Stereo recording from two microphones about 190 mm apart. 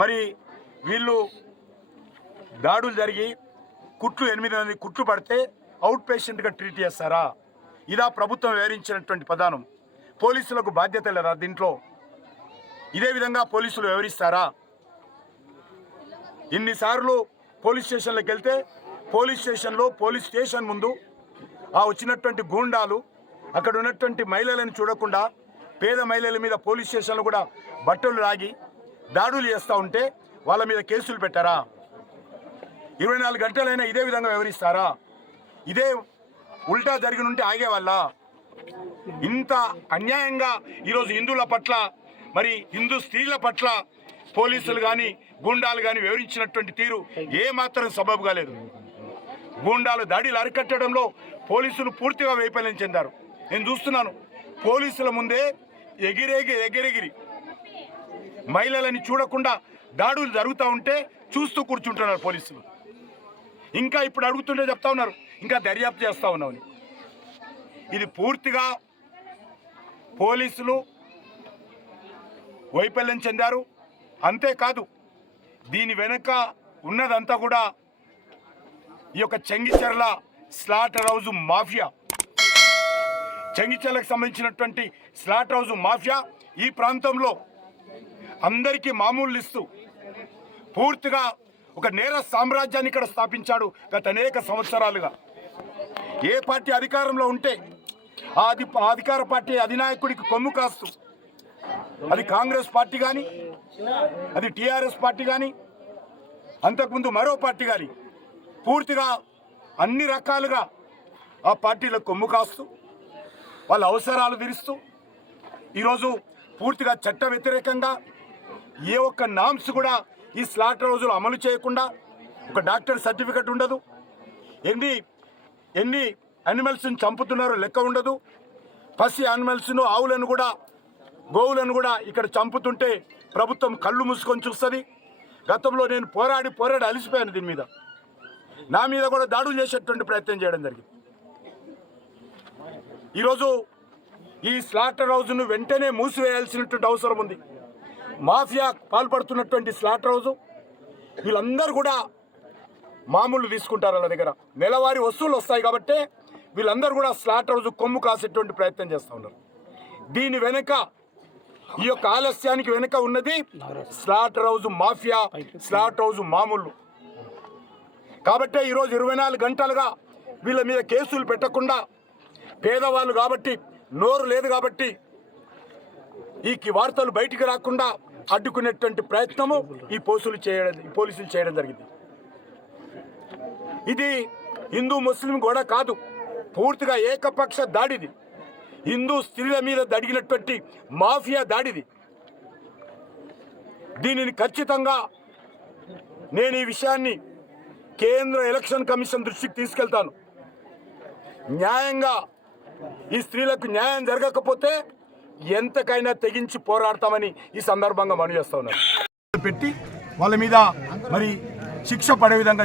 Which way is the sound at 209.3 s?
Centre (ahead or behind).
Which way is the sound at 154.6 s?
5° left (ahead or behind).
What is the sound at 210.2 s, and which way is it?
A man's voice, 5° left (ahead or behind).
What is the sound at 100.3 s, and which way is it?
A man's voice, 10° left (ahead or behind).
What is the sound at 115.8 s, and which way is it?
A man's voice, 10° left (ahead or behind).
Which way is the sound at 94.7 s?
10° left (ahead or behind).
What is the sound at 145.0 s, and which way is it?
A man's voice, 10° left (ahead or behind).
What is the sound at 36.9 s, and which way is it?
A man's voice, 15° left (ahead or behind).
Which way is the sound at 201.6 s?
15° left (ahead or behind).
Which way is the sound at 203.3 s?
10° left (ahead or behind).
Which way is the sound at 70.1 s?
10° left (ahead or behind).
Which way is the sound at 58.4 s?
5° left (ahead or behind).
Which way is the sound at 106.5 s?
15° left (ahead or behind).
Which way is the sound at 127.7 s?
10° left (ahead or behind).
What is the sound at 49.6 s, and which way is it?
A man's voice, 10° left (ahead or behind).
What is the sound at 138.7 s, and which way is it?
A man's voice, 15° left (ahead or behind).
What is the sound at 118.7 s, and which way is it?
A man's voice, 15° left (ahead or behind).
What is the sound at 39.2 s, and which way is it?
A man's voice, 10° left (ahead or behind).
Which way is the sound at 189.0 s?
10° left (ahead or behind).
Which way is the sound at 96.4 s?
10° left (ahead or behind).